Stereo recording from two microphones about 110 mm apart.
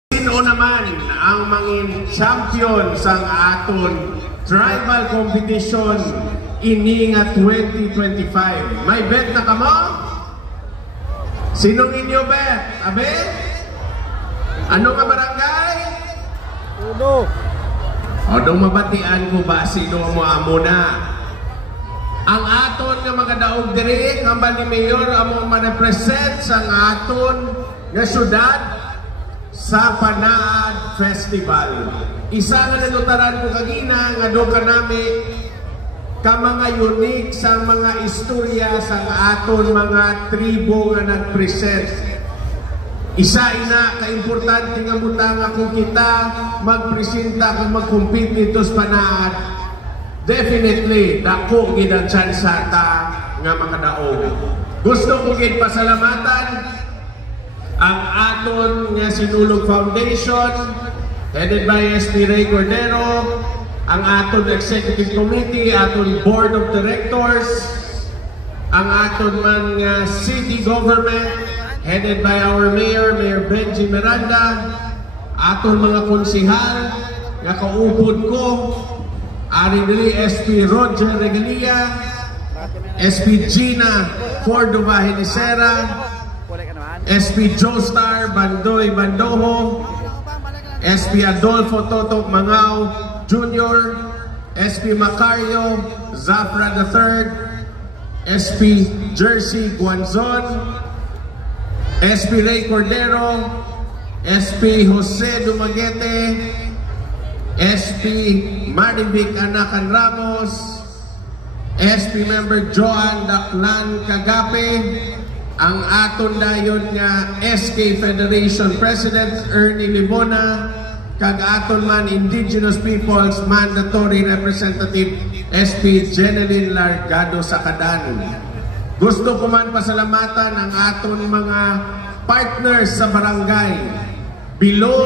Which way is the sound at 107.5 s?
35° right (ahead or behind).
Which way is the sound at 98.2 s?
35° right (ahead or behind).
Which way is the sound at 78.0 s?
45° right (ahead or behind).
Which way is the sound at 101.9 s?
35° right (ahead or behind).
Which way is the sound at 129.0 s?
40° right (ahead or behind).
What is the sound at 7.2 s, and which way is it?
A man's voice, 45° right (ahead or behind).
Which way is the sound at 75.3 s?
45° right (ahead or behind).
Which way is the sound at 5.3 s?
50° right (ahead or behind).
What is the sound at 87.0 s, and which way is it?
A man's voice, 30° right (ahead or behind).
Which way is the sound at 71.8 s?
50° right (ahead or behind).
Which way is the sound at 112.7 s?
35° right (ahead or behind).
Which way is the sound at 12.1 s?
45° right (ahead or behind).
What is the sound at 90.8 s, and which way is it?
A man's voice, 30° right (ahead or behind).